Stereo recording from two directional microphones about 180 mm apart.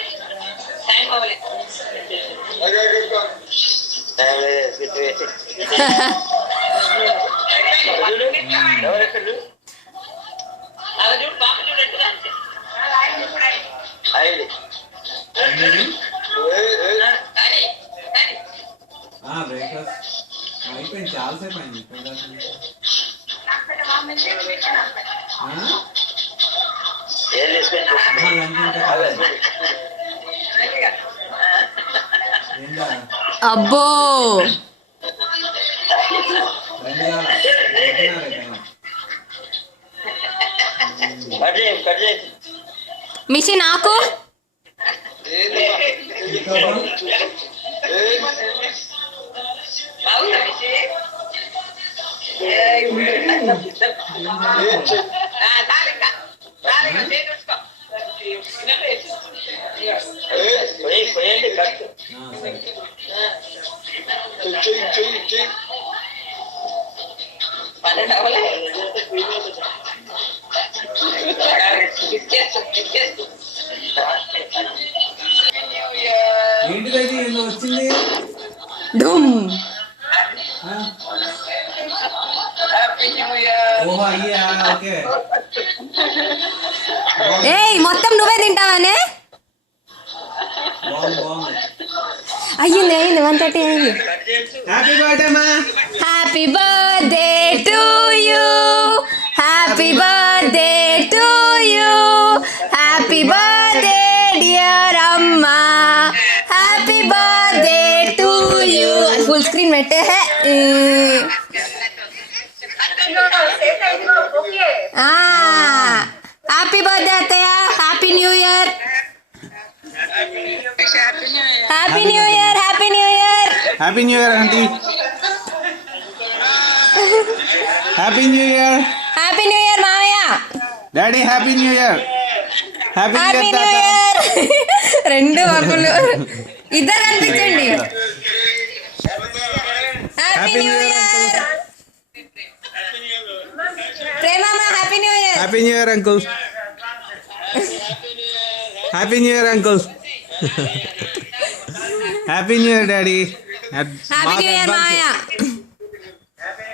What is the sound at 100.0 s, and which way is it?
Female singing, 10° left (ahead or behind).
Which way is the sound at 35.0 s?
35° left (ahead or behind).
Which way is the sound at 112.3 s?
55° left (ahead or behind).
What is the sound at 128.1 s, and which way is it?
Speech, 25° left (ahead or behind).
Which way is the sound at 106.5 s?
15° left (ahead or behind).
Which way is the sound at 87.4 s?
10° left (ahead or behind).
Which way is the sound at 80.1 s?
25° left (ahead or behind).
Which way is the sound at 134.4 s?
10° left (ahead or behind).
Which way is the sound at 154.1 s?
65° left (ahead or behind).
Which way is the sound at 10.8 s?
35° left (ahead or behind).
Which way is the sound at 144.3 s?
50° left (ahead or behind).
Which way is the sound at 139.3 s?
45° left (ahead or behind).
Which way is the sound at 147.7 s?
35° left (ahead or behind).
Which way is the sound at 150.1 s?
35° left (ahead or behind).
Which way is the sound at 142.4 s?
45° left (ahead or behind).